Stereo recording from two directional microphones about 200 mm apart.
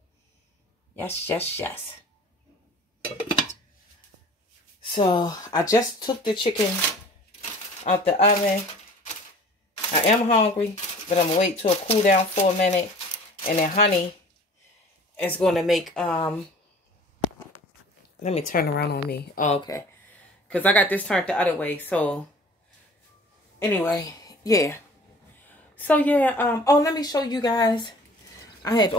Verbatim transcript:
Yes, yes, yes. So I just took the chicken out the oven. I am hungry, but I'm gonna wait till it cool down for a minute. And then honey is gonna make, um, let me turn around on me. Oh, okay. Because I got this turned the other way. So anyway, yeah. So yeah, um, oh, let me show you guys. I had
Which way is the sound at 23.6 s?
15° left (ahead or behind).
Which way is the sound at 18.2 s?
35° left (ahead or behind).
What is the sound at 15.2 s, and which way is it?
A woman's voice, 5° left (ahead or behind).